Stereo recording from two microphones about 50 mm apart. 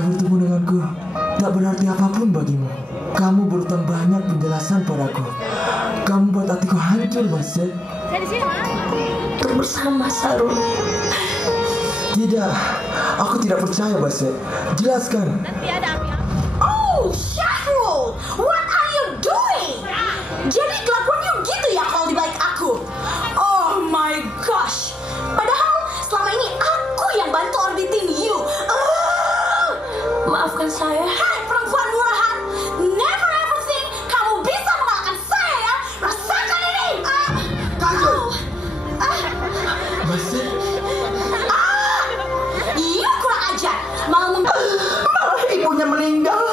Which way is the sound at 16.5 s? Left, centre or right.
Right.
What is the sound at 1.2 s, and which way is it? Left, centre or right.
Speech, centre.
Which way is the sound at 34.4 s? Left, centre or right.
Centre.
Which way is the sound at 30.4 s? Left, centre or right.
Centre.